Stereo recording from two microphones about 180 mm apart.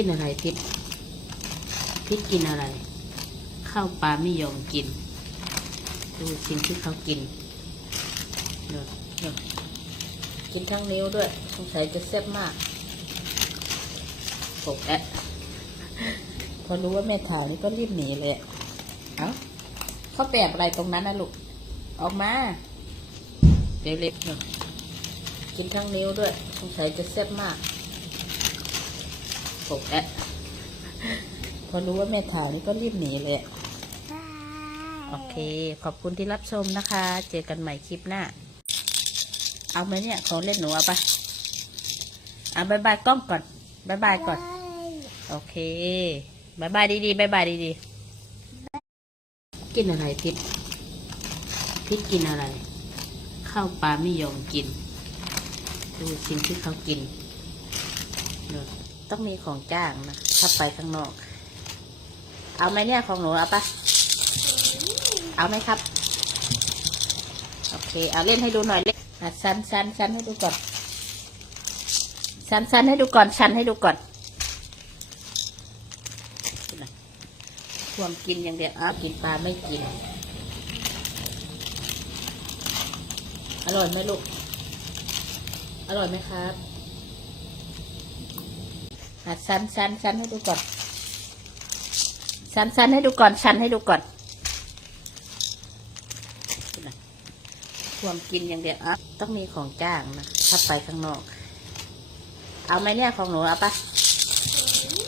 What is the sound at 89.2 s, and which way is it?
Speech, 20° right (ahead or behind).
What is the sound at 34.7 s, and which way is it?
Speech, 5° right (ahead or behind).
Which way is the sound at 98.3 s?
15° right (ahead or behind).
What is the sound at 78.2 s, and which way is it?
Speech, 15° right (ahead or behind).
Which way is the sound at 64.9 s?
15° right (ahead or behind).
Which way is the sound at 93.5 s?
15° right (ahead or behind).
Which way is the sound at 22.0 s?
20° right (ahead or behind).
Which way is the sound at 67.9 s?
15° right (ahead or behind).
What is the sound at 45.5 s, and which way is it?
Speech, 5° right (ahead or behind).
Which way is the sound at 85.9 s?
20° right (ahead or behind).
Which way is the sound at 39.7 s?
15° right (ahead or behind).